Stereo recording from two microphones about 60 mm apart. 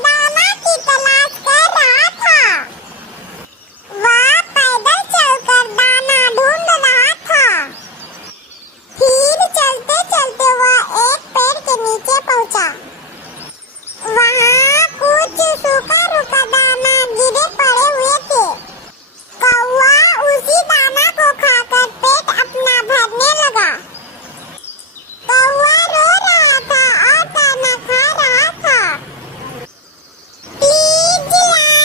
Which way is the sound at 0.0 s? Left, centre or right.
Left.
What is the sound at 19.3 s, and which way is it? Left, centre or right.
Child singing, left.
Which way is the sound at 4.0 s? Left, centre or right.
Left.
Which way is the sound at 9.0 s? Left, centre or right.
Left.